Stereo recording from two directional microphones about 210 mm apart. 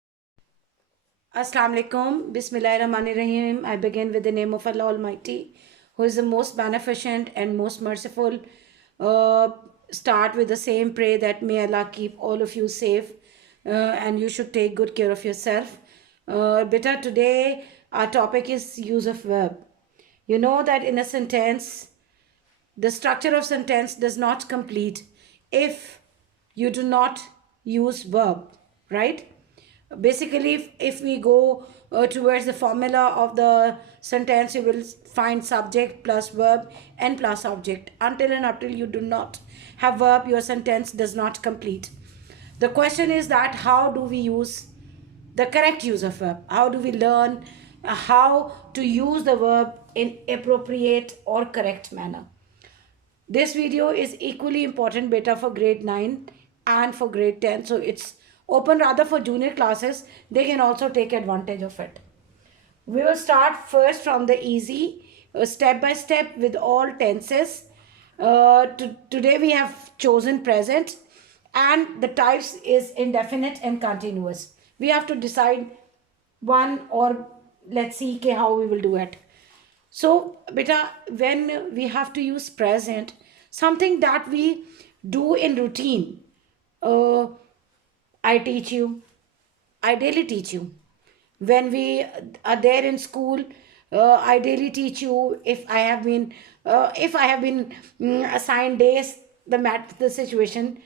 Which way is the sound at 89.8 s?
50° right (ahead or behind).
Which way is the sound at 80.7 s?
45° right (ahead or behind).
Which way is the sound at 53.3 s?
50° right (ahead or behind).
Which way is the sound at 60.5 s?
45° right (ahead or behind).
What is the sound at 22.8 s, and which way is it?
A woman's voice, 50° right (ahead or behind).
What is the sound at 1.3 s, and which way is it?
A woman's voice, 55° right (ahead or behind).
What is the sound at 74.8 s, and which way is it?
A woman's voice, 50° right (ahead or behind).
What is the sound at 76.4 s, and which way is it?
A woman's voice, 30° right (ahead or behind).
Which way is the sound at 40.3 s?
50° right (ahead or behind).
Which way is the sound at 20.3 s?
40° right (ahead or behind).